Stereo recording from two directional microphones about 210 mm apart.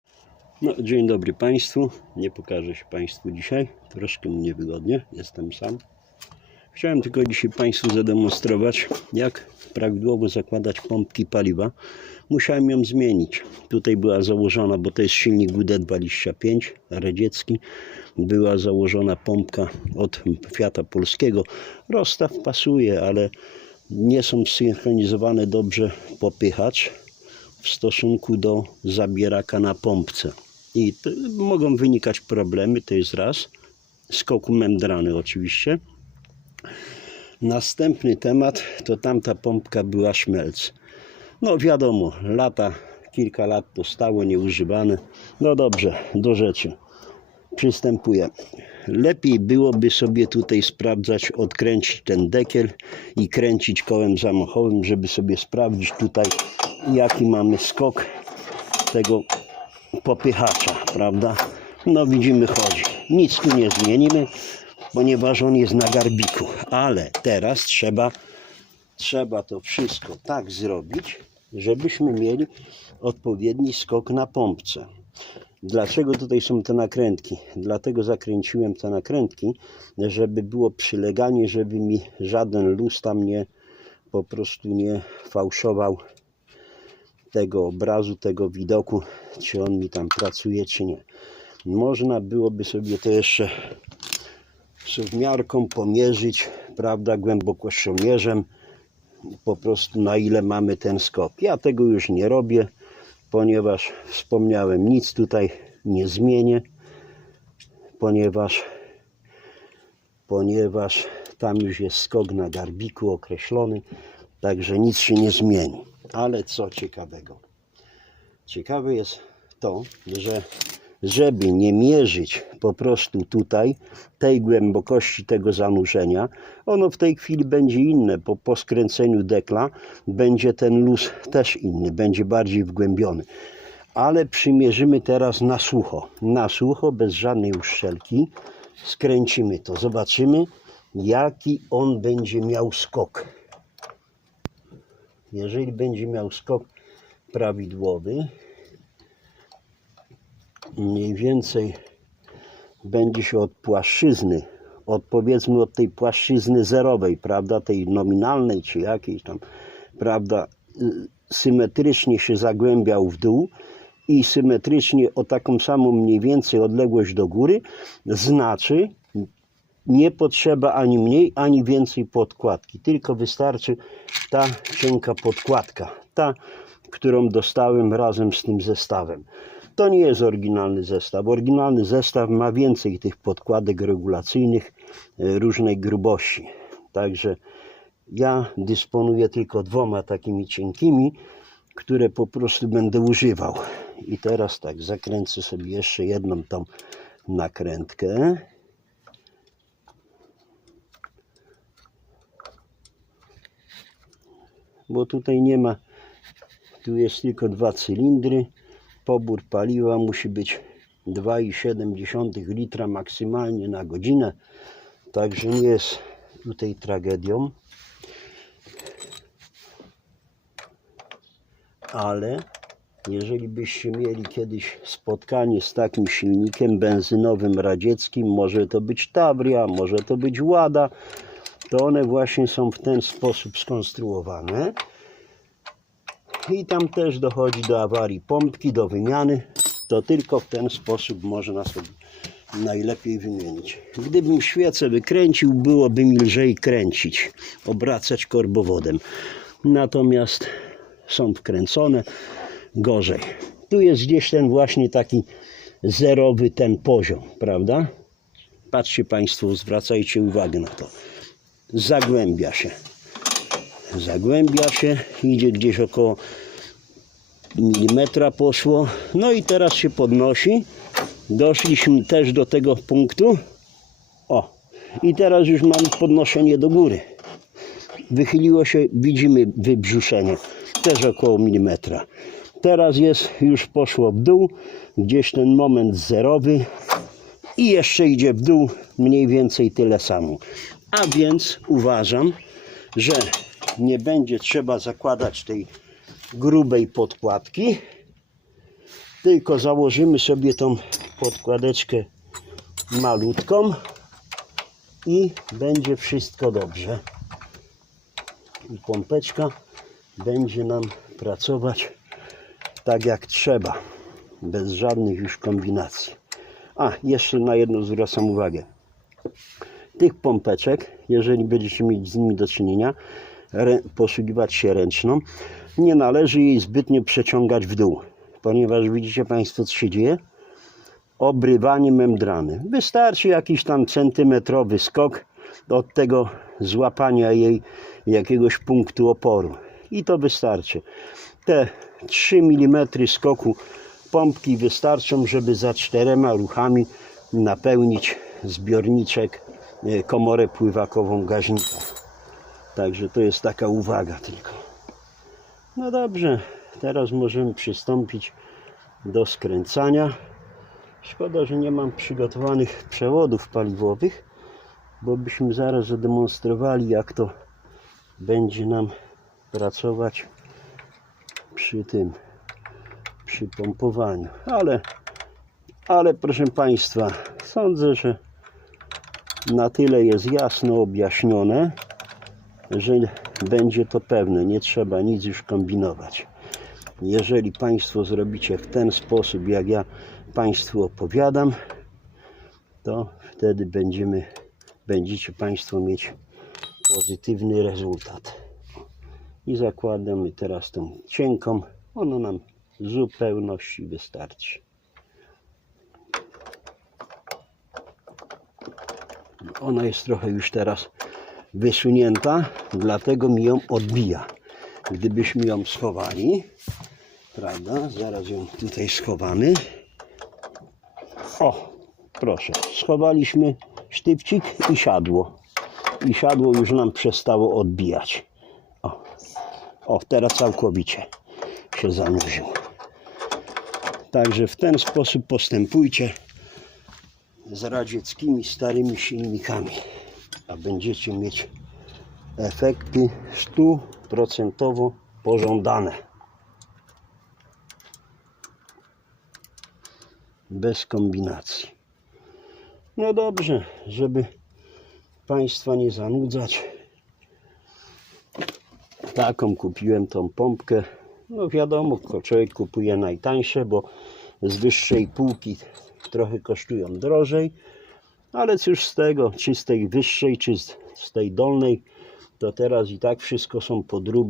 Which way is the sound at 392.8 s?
10° right (ahead or behind).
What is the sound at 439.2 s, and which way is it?
Cutlery, 15° right (ahead or behind).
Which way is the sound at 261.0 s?
45° left (ahead or behind).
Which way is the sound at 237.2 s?
Centre (ahead or behind).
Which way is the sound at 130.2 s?
5° right (ahead or behind).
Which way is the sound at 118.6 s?
30° right (ahead or behind).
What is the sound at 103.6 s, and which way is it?
Speech, 15° right (ahead or behind).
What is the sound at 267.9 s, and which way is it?
Speech, 55° left (ahead or behind).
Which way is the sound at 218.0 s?
30° right (ahead or behind).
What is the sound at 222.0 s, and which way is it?
Speech, 10° right (ahead or behind).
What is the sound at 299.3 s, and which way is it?
Speech, 20° right (ahead or behind).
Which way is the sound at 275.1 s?
40° left (ahead or behind).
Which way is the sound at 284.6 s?
40° left (ahead or behind).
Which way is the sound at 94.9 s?
25° right (ahead or behind).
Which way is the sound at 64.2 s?
40° left (ahead or behind).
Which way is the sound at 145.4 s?
10° right (ahead or behind).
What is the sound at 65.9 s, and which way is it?
Speech, 45° left (ahead or behind).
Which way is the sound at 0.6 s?
40° left (ahead or behind).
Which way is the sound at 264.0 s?
50° left (ahead or behind).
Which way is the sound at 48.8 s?
55° left (ahead or behind).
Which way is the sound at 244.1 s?
50° left (ahead or behind).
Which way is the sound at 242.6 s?
30° left (ahead or behind).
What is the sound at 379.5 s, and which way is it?
Speech, 10° right (ahead or behind).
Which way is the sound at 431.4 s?
35° left (ahead or behind).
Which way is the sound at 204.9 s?
10° right (ahead or behind).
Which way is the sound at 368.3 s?
25° right (ahead or behind).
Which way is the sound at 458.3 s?
30° right (ahead or behind).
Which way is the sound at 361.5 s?
20° right (ahead or behind).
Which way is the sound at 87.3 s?
15° right (ahead or behind).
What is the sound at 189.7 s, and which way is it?
Speech, 20° right (ahead or behind).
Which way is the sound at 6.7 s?
45° left (ahead or behind).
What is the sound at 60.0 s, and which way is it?
Speech, 40° left (ahead or behind).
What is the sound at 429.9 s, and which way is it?
Speech, 45° left (ahead or behind).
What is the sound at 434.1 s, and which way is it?
Speech, 55° left (ahead or behind).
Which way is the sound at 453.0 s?
10° right (ahead or behind).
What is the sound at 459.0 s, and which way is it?
Speech, 25° right (ahead or behind).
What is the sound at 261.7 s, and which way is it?
Speech, 45° left (ahead or behind).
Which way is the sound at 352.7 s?
15° right (ahead or behind).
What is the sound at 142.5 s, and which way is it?
Speech, 15° right (ahead or behind).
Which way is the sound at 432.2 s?
45° left (ahead or behind).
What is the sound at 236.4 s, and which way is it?
Speech, centre (ahead or behind).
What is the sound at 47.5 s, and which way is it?
Speech, 40° left (ahead or behind).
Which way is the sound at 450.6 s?
5° right (ahead or behind).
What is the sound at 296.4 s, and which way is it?
Speech, 15° right (ahead or behind).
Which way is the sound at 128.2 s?
20° right (ahead or behind).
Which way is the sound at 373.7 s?
15° right (ahead or behind).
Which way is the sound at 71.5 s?
15° right (ahead or behind).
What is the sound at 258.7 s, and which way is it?
Speech, 55° left (ahead or behind).